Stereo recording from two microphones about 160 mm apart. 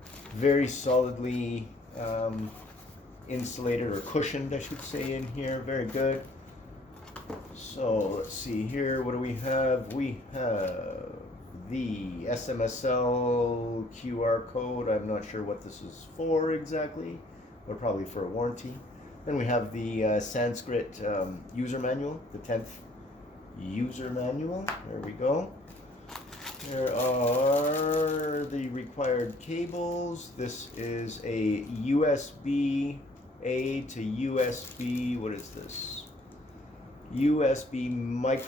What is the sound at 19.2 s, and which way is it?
Speech, 50° left (ahead or behind).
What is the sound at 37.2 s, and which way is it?
Speech, 45° left (ahead or behind).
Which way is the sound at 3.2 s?
45° left (ahead or behind).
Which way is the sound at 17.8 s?
50° left (ahead or behind).